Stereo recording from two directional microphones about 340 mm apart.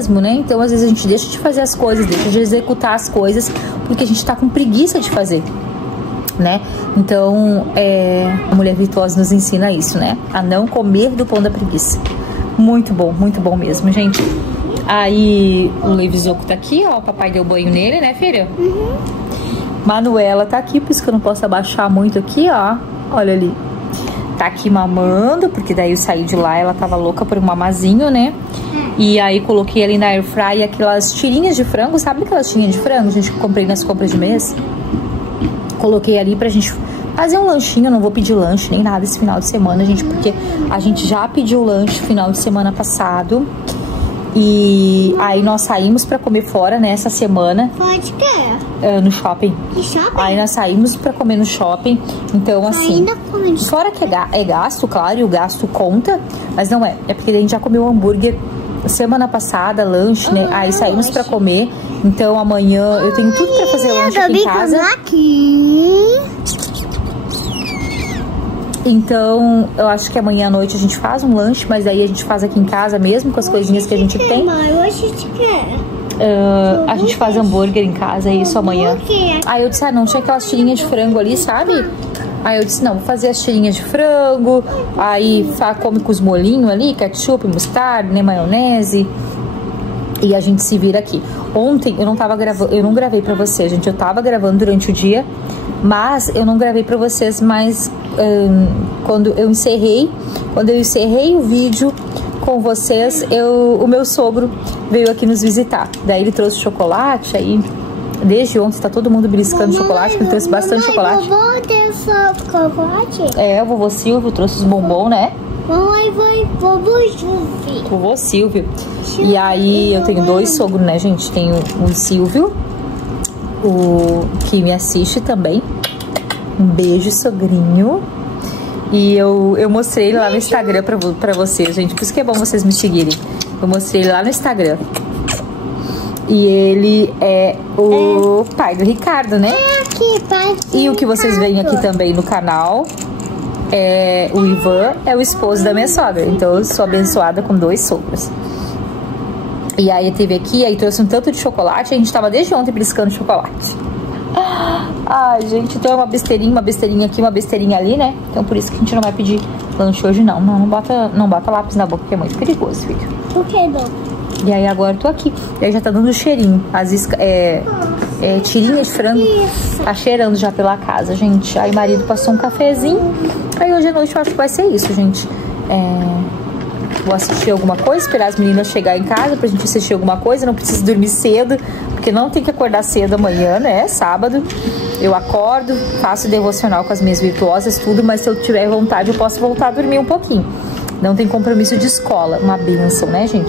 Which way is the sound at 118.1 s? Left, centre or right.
Centre.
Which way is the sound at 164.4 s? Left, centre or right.
Centre.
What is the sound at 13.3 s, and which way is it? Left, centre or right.
A woman's voice, centre.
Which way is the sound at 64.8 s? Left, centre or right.
Centre.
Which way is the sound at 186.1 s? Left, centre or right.
Centre.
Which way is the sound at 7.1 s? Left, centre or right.
Centre.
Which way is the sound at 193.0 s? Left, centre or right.
Centre.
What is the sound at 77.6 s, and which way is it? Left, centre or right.
A woman's voice, centre.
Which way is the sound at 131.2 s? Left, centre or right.
Centre.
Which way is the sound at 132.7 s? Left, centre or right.
Centre.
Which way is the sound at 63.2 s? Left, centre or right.
Centre.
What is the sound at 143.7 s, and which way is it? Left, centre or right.
A woman's voice, centre.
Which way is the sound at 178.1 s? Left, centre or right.
Centre.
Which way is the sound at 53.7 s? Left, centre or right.
Centre.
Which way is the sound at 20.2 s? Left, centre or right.
Centre.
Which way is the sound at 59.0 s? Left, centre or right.
Centre.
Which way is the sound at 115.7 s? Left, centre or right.
Centre.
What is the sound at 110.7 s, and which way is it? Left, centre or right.
A child's voice, centre.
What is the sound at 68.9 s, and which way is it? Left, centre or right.
A woman's voice, centre.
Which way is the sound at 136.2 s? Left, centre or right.
Centre.